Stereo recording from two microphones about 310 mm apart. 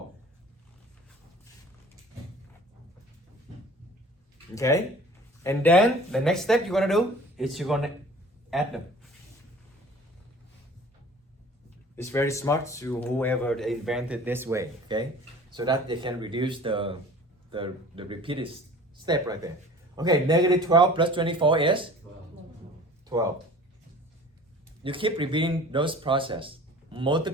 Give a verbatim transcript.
Okay, and then the next step you're gonna do is you're gonna add them. It's very smart to whoever invented this way, okay? So that they can reduce the the, the repeated step right there. Okay, negative twelve plus twenty-four is twelve. You keep repeating those process. Multiple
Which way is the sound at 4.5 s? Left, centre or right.
Centre.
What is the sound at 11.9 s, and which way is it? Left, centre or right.
Speech, centre.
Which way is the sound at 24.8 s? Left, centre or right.
Centre.